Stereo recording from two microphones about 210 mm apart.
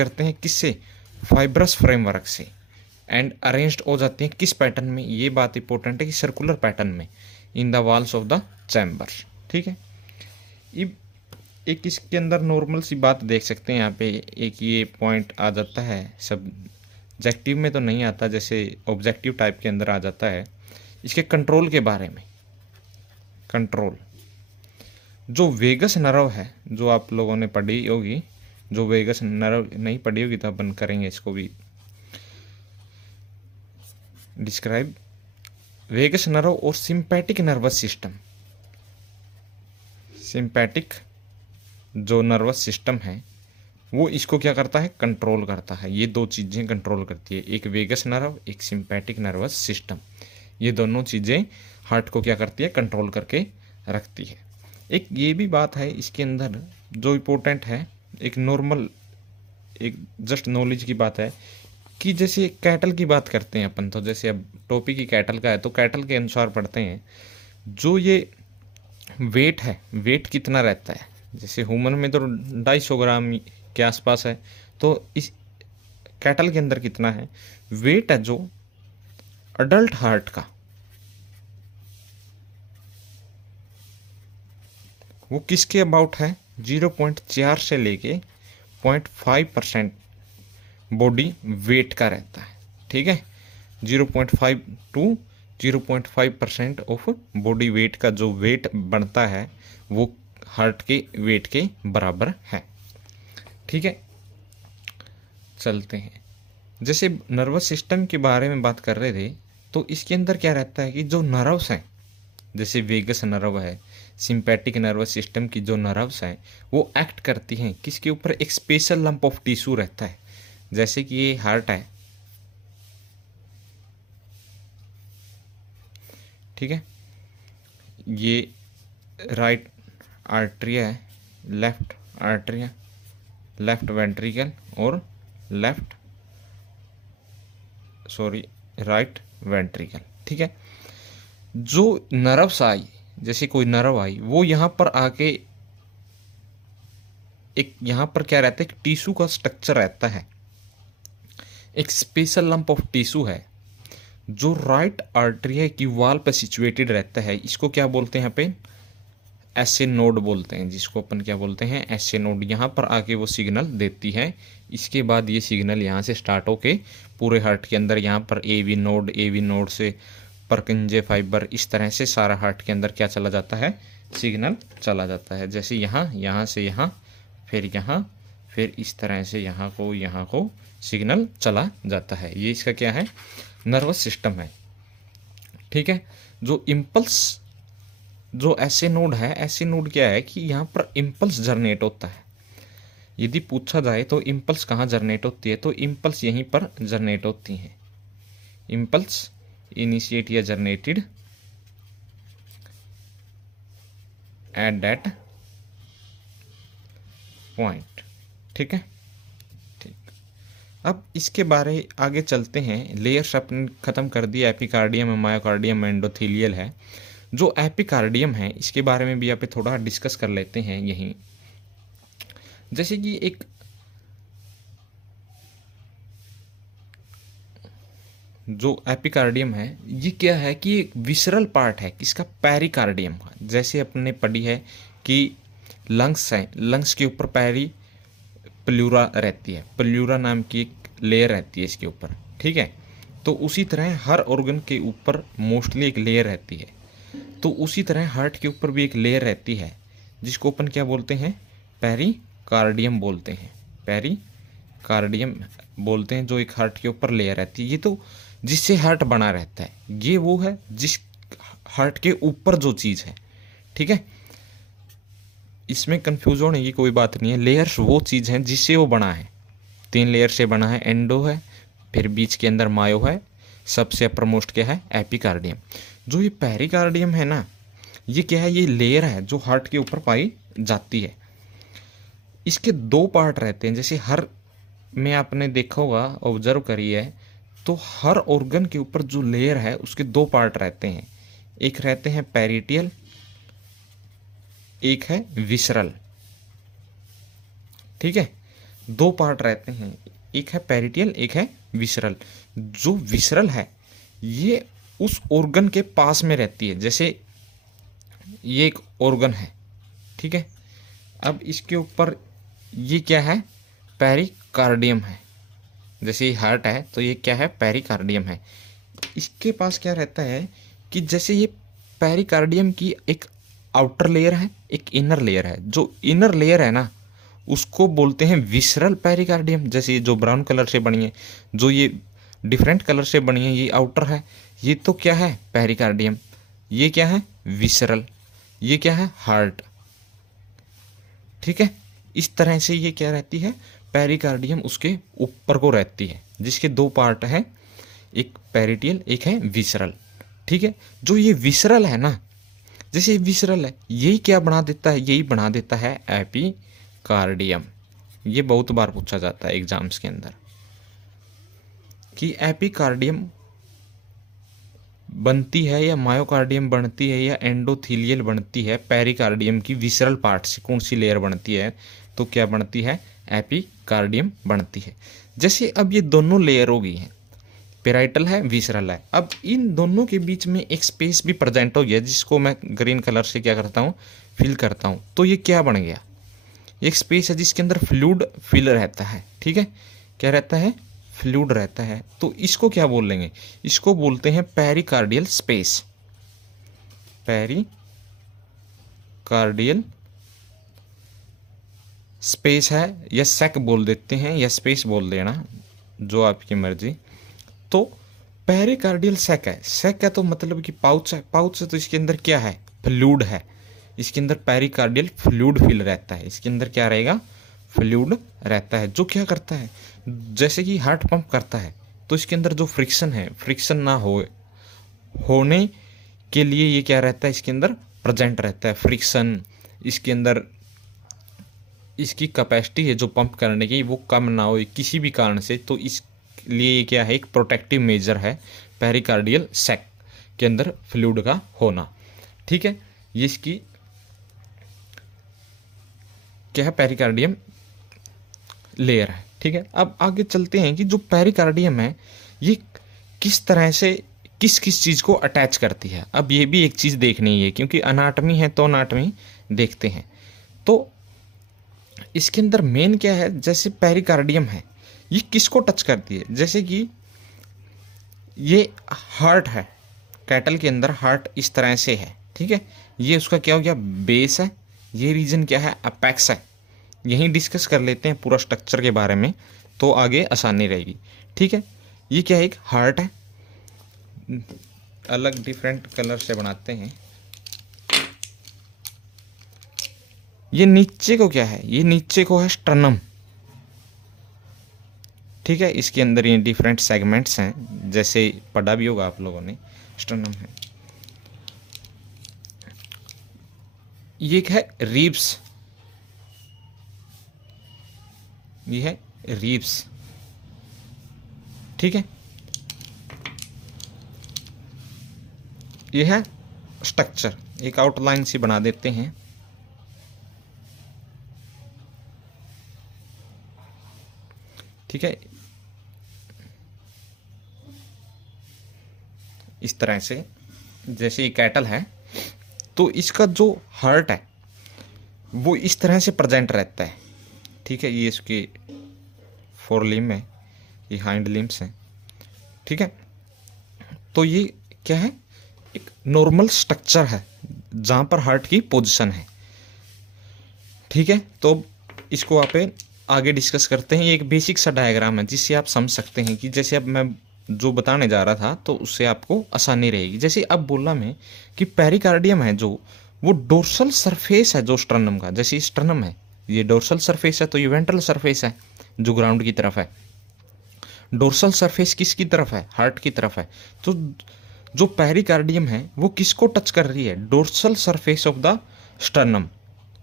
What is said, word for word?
करते हैं किससे, फाइब्रस फ्रेमवर्क से, एंड अरेंज्ड हो जाते हैं किस पैटर्न में, ये बात इंपॉर्टेंट है कि सर्कुलर पैटर्न में in the walls of the chamber. ठीक है, अब एक इसके अंदर नॉर्मल सी बात देख सकते हैं यहाँ पे, एक ये पॉइंट आ जाता है, सब्जेक्टिव में तो नहीं आता, जैसे ऑब्जेक्टिव टाइप के अंदर आ जाता है, इसके कंट्रोल के बारे में। कंट्रोल, जो वेगस नर्व है, जो आप लोगों ने पढ़ी होगी, जो वेगस नर्व नहीं पढ़ी होगी तो अपन करेंगे इसको भी डिस्क्राइब। वेगस नर्व और सिंपैथिक नर्वस सिस्टम, सिंपैथिक जो नर्वस सिस्टम है वो इसको क्या करता है, कंट्रोल करता है। ये दो चीज़ें कंट्रोल करती है, एक वेगस नर्व, एक सिंपैथिक नर्वस सिस्टम। ये दोनों चीज़ें हार्ट को क्या करती है, कंट्रोल करके रखती है। एक ये भी बात है इसके अंदर जो इम्पोर्टेंट है, एक नॉर्मल एक जस्ट नॉलेज की बात है कि जैसे कैटल की बात करते हैं अपन, तो जैसे अब टॉपिक ही कैटल का है तो कैटल के अनुसार पढ़ते हैं, जो ये वेट है, वेट कितना रहता है, जैसे ह्यूमन में तो ढाई सौ ग्राम के आसपास है, तो इस कैटल के अंदर कितना है वेट है, जो अडल्ट हार्ट का वो किसके अबाउट है, ज़ीरो पॉइंट चार से लेके point five percent body weight का रहता है। ठीक है, zero point five to zero point five percent of body weight का जो वेट बनता है वो हार्ट के वेट के बराबर है। ठीक है, चलते हैं, जैसे नर्वस सिस्टम के बारे में बात कर रहे थे, तो इसके अंदर क्या रहता है कि जो नर्व्स हैं, जैसे वेगस नर्व है, सिंपैथिक नर्वस सिस्टम की जो नर्व्स हैं वो एक्ट करती हैं किसके ऊपर, एक स्पेशल लंप ऑफ टिश्यू रहता है। जैसे कि ये हार्ट है, ठीक है, ये राइट आर्टरिया है, लेफ्ट आर्टरिया, लेफ्ट वेंट्रिकल और लेफ्ट सॉरी राइट वेंट्रिकल। ठीक है, जो नर्व्स आई, जैसे कोई नर्व आई, वो यहाँ पर आके एक यहाँ पर क्या रहता है, एक टिश्यू का स्ट्रक्चर रहता है, एक स्पेशल लंप ऑफ टिश्यू है जो राइट आर्टरिया की वॉल पर सिचुएटेड रहता है। इसको क्या बोलते हैं यहाँ पे, एसए नोड बोलते हैं, जिसको अपन क्या बोलते हैं, एसए नोड। यहाँ पर आके वो सिग्नल देती है। इसके बाद ये सिग्नल यहाँ से स्टार्ट होके पूरे हार्ट के अंदर यहाँ पर A V node, A V node से परकिंजे फाइबर, इस तरह से सारा हार्ट के अंदर क्या चला जाता है, सिग्नल चला जाता है। जैसे यहाँ, यहाँ से यहाँ, फिर यहाँ, फिर इस तरह से यहाँ को यहाँ को सिग्नल चला जाता है। ये इसका क्या है, नर्वस सिस्टम है। ठीक है। जो इम्पल्स, जो एसए नोड है, एसए नोड क्या है कि यहाँ पर इम्पल्स जनरेट होता है। यदि पूछा जाए तो इम्पल्स कहाँ जनरेट होती है, तो इम्पल्स यहीं पर जनरेट होती हैं। इम्पल्स इनिशिएट या जनरेटेड एट दैट पॉइंट। ठीक है, ठीक। अब इसके बारे आगे चलते हैं। लेयर्स अपन खत्म कर दिया, एपिकार्डियम है, मायोकार्डियम, एंडोथेलियल है। जो एपिकार्डियम है इसके बारे में भी यहाँ पे थोड़ा डिस्कस कर लेते हैं यहीं। जैसे कि एक जो एपिकार्डियम है ये क्या है कि एक विसरल पार्ट है किसका, पेरिकार्डियम का। जैसे अपने पढ़ी है कि लंग्स है, लंग्स के ऊपर पेरी प्लूरा रहती है, प्लूरा नाम की एक लेयर रहती है इसके ऊपर। ठीक है। तो उसी तरह हर ऑर्गन के ऊपर मोस्टली एक लेयर रहती है। तो उसी तरह हार्ट के ऊपर भी एक लेयर रहती है जिसको अपन क्या बोलते हैं, पेरिकार्डियम बोलते हैं, पेरिकार्डियम बोलते हैं। जो एक हार्ट के ऊपर लेयर रहती है, ये तो जिससे हार्ट बना रहता है, ये वो है जिस हार्ट के ऊपर जो चीज़ है। ठीक है, इसमें कंफ्यूज होने की कोई बात नहीं है। लेयर्स वो चीज़ है जिससे वो बना है। तीन लेयर से बना है, एंडो है, फिर बीच के अंदर मायो है, सबसे अपर मोस्ट क्या है, एपिकार्डियम। जो ये पेरिकार्डियम है ना, ये क्या है, ये लेयर है जो हार्ट के ऊपर पाई जाती है। इसके दो पार्ट रहते हैं। जैसे हर में आपने देखा होगा, ऑब्जर्व करिए, तो हर ऑर्गन के ऊपर जो लेयर है उसके दो पार्ट रहते हैं। एक रहते हैं पेरिटियल, एक है विसरल। ठीक है, दो पार्ट रहते हैं, एक है पेरिटियल, एक है विसरल। जो विसरल है ये उस ऑर्गन के पास में रहती है। जैसे ये एक ऑर्गन है, ठीक है। अब इसके ऊपर ये क्या है, पेरिकार्डियम है। जैसे ये हार्ट है तो ये क्या है, पेरिकार्डियम है। इसके पास क्या रहता है कि जैसे ये पेरिकार्डियम की एक आउटर लेयर है, एक इनर लेयर है। जो इनर लेयर है ना उसको बोलते हैं विसरल पेरिकार्डियम। जैसे ये जो ब्राउन कलर से बनी है, जो ये डिफरेंट कलर से बनी है, ये आउटर है, ये तो क्या है, पेरिकार्डियम। ये क्या है, विसरल। ये क्या है, हार्ट, ठीक है। इस तरह से ये क्या रहती है, पेरिकार्डियम उसके ऊपर को रहती है, जिसके दो पार्ट हैं, एक पेरिटियल एक है विसरल, ठीक है। जो ये विसरल है ना, जैसे ये विसरल है, यही क्या बना देता है, यही बना देता है एपिकार्डियम। ये बहुत बार पूछा जाता है एग्जाम्स के अंदर कि एपिकार्डियम बनती है या मायोकार्डियम बनती है या एंडोथीलियल बनती है पेरिकार्डियम की विसरल पार्ट से, कौन सी लेयर बनती है, तो क्या बनती है, एपिकार्डियम बनती है। जैसे अब ये दोनों लेयर हो गई हैं, पेराइटल है, विसरल है। अब इन दोनों के बीच में एक स्पेस भी प्रेजेंट हो गया, जिसको मैं ग्रीन कलर से क्या करता हूँ, फिल करता हूँ। तो ये क्या बन गया, एक स्पेस है जिसके अंदर फ्लूइड फिल रहता है, ठीक है। क्या रहता है, फ्लूइड रहता है। तो इसको क्या बोल लेंगे, इसको बोलते हैं पेरिकार्डियल स्पेस। पेरिकार्डियल स्पेस है, या सेक बोल देते हैं, या स्पेस बोल देना, जो आपकी मर्जी। तो पेरिकार्डियल सेक है, सेक है तो मतलब कि पाउच है, पाउच है तो इसके अंदर क्या है, फ्लूइड है। इसके अंदर पेरिकार्डियल फ्लूइड फिल रहता है, इसके अंदर क्या रहेगा, फ्लूइड रहता है। जो क्या करता है, जैसे कि हार्ट पंप करता है तो इसके अंदर जो फ्रिक्शन है, फ्रिक्शन ना हो होने के लिए ये क्या रहता है, इसके अंदर प्रेजेंट रहता है फ्रिक्शन। इसके अंदर इसकी कैपेसिटी है जो पंप करने की, वो कम ना हो किसी भी कारण से, तो इसलिए ये क्या है, एक प्रोटेक्टिव मेजर है पेरिकार्डियल सैक के अंदर फ्लूइड का होना, ठीक है। ये इसकी क्या है, पेरिकार्डियम लेयर है, ठीक है। अब आगे चलते हैं कि जो पेरिकार्डियम है ये किस तरह से किस किस चीज़ को अटैच करती है। अब ये भी एक चीज़ देखनी है, क्योंकि अनाटमी है तो अनाटमी देखते हैं। तो इसके अंदर मेन क्या है, जैसे पेरिकार्डियम है ये किसको टच करती है, जैसे कि ये हार्ट है, कैटल के अंदर हार्ट इस तरह से है, ठीक है। ये उसका क्या हो गया, बेस है। ये रीजन क्या है, अपेक्स है। यहीं डिस्कस कर लेते हैं पूरा स्ट्रक्चर के बारे में, तो आगे आसानी रहेगी, ठीक है। ये क्या है, एक हार्ट है, अलग डिफरेंट कलर से बनाते हैं। ये नीचे को क्या है, ये नीचे को है स्टर्नम, ठीक है। इसके अंदर ये डिफरेंट सेगमेंट्स हैं, जैसे पढ़ा भी होगा आप लोगों ने, स्टर्नम है। ये है रिब्स, ये है रिब्स, ठीक है। ये है स्ट्रक्चर, एक आउटलाइन सी बना देते हैं। ठीक है, इस तरह से, जैसे ये कैटल है तो इसका जो हार्ट है वो इस तरह से प्रेजेंट रहता है, ठीक है। ये इसके फोर लिम्ब है, ये हाइंड लिम्ब्स हैं, ठीक है। तो ये क्या है, एक नॉर्मल स्ट्रक्चर है जहाँ पर हार्ट की पोजीशन है, ठीक है। तो इसको आप आगे डिस्कस करते हैं। ये एक बेसिक सा डायग्राम है जिससे आप समझ सकते हैं कि जैसे अब मैं जो बताने जा रहा था तो उससे आपको आसानी रहेगी। जैसे अब बोला मैं कि पेरिकार्डियम है जो, वो डोर्सल सरफेस है जो स्टर्नम का, जैसे स्टर्नम है ये डोर्सल सरफेस है, तो ये वेंट्रल सरफेस है जो ग्राउंड की तरफ है। डोर्सल सरफेस किसकी तरफ है, हार्ट की तरफ है। तो जो पेरिकार्डियम है वो किसको टच कर रही है, dorsal surface of the sternum,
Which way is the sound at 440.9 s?
50° right (ahead or behind).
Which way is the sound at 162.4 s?
55° right (ahead or behind).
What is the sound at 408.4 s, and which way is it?
Speech, 55° right (ahead or behind).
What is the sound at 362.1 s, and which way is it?
Speech, 55° right (ahead or behind).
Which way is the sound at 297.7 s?
55° right (ahead or behind).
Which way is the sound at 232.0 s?
55° right (ahead or behind).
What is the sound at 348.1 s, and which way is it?
Speech, 55° right (ahead or behind).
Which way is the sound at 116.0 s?
55° right (ahead or behind).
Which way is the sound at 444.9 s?
50° right (ahead or behind).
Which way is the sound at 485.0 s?
55° right (ahead or behind).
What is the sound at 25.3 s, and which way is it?
Speech, 50° right (ahead or behind).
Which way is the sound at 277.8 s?
55° right (ahead or behind).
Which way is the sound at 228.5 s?
50° right (ahead or behind).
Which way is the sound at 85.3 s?
55° right (ahead or behind).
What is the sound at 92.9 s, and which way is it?
Speech, 55° right (ahead or behind).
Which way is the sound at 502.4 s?
60° right (ahead or behind).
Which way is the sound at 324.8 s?
55° right (ahead or behind).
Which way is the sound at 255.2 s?
55° right (ahead or behind).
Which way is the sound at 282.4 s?
50° right (ahead or behind).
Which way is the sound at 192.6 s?
50° right (ahead or behind).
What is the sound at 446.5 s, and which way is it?
Speech, 55° right (ahead or behind).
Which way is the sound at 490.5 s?
55° right (ahead or behind).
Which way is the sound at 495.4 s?
55° right (ahead or behind).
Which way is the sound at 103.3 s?
50° right (ahead or behind).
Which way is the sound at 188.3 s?
50° right (ahead or behind).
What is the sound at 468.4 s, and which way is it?
Speech, 55° right (ahead or behind).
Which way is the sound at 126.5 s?
55° right (ahead or behind).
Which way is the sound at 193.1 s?
55° right (ahead or behind).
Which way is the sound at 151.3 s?
50° right (ahead or behind).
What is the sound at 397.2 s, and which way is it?
Speech, 55° right (ahead or behind).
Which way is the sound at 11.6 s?
50° right (ahead or behind).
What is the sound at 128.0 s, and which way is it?
Speech, 55° right (ahead or behind).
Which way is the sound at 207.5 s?
55° right (ahead or behind).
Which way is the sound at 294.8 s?
50° right (ahead or behind).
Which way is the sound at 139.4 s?
55° right (ahead or behind).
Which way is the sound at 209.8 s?
50° right (ahead or behind).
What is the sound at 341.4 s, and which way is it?
Speech, 55° right (ahead or behind).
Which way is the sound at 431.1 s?
55° right (ahead or behind).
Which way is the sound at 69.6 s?
55° right (ahead or behind).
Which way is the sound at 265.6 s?
55° right (ahead or behind).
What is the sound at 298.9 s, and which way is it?
Speech, 55° right (ahead or behind).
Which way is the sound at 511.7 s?
55° right (ahead or behind).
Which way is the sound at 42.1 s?
50° right (ahead or behind).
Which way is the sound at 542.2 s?
55° right (ahead or behind).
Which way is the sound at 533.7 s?
55° right (ahead or behind).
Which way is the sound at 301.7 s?
55° right (ahead or behind).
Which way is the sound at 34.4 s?
50° right (ahead or behind).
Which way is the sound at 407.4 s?
55° right (ahead or behind).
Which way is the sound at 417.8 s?
60° right (ahead or behind).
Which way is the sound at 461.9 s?
50° right (ahead or behind).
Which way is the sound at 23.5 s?
50° right (ahead or behind).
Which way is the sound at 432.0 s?
55° right (ahead or behind).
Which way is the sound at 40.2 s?
50° right (ahead or behind).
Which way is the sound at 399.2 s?
55° right (ahead or behind).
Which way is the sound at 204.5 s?
50° right (ahead or behind).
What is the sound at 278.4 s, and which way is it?
Speech, 55° right (ahead or behind).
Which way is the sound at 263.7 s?
55° right (ahead or behind).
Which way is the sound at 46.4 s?
55° right (ahead or behind).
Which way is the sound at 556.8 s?
55° right (ahead or behind).